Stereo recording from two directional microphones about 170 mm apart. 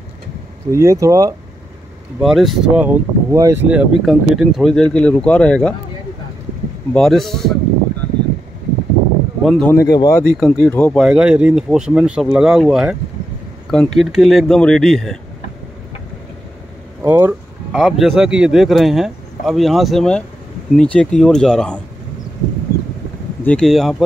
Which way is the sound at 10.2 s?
5° left (ahead or behind).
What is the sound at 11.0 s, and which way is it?
Speech, 5° right (ahead or behind).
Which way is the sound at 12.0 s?
5° right (ahead or behind).